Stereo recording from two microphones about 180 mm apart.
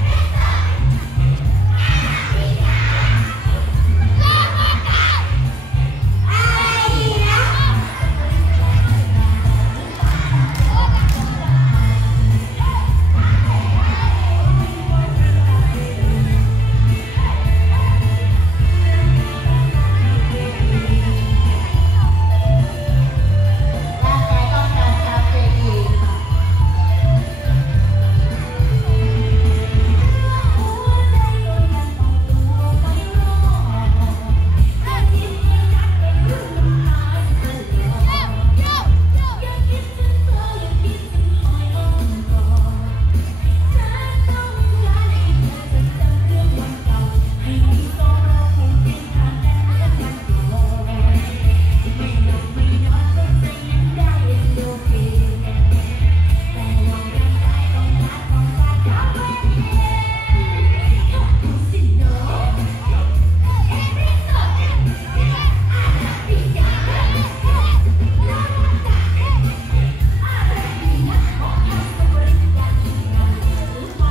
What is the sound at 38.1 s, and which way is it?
Music, 30° left (ahead or behind).